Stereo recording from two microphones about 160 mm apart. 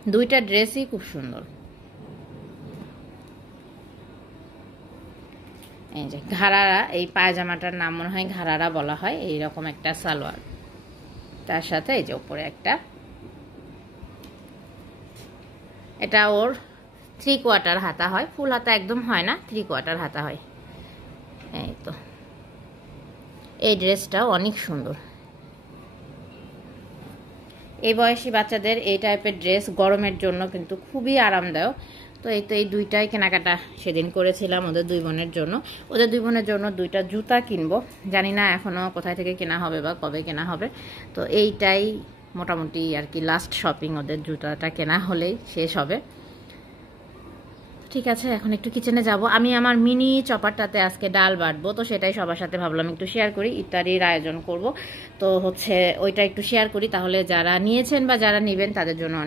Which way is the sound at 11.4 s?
30° right (ahead or behind).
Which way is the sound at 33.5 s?
40° right (ahead or behind).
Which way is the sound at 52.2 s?
10° right (ahead or behind).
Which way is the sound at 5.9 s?
25° right (ahead or behind).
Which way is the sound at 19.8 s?
20° right (ahead or behind).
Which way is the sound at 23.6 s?
25° right (ahead or behind).